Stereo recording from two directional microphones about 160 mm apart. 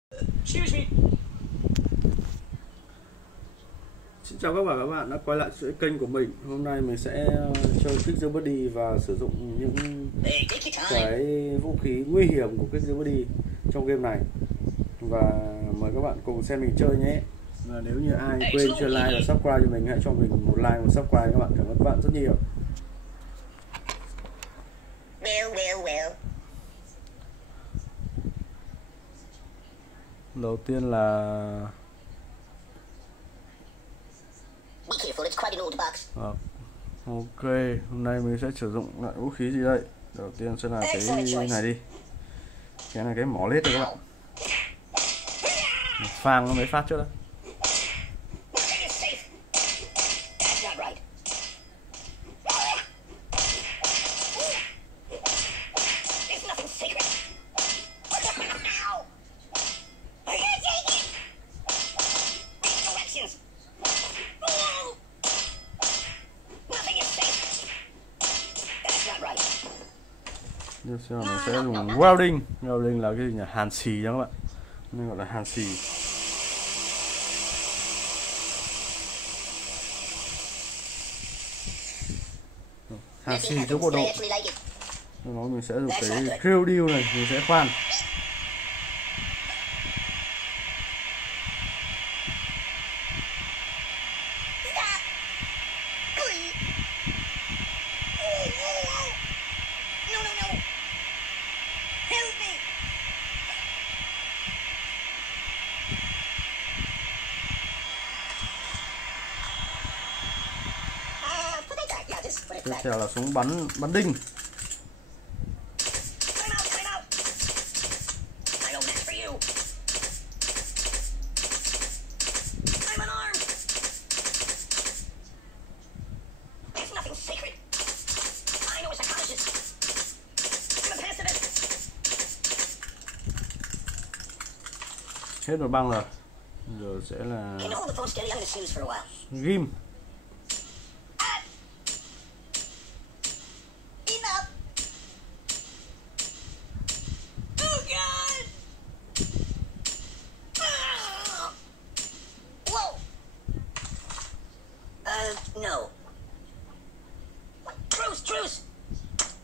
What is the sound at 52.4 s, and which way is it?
Sneeze, 10° right (ahead or behind).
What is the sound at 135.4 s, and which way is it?
Speech, 5° left (ahead or behind).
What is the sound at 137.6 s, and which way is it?
Speech, 5° right (ahead or behind).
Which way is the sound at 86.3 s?
15° left (ahead or behind).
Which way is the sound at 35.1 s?
5° right (ahead or behind).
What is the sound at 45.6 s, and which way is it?
Baby cry, 10° right (ahead or behind).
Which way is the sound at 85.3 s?
10° left (ahead or behind).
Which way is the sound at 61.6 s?
10° right (ahead or behind).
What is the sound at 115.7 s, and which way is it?
Typewriter, 10° right (ahead or behind).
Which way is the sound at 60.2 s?
10° right (ahead or behind).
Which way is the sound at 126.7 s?
10° right (ahead or behind).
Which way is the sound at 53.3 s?
10° right (ahead or behind).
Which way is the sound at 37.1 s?
5° left (ahead or behind).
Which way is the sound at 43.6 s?
5° right (ahead or behind).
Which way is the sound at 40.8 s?
10° right (ahead or behind).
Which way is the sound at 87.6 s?
10° right (ahead or behind).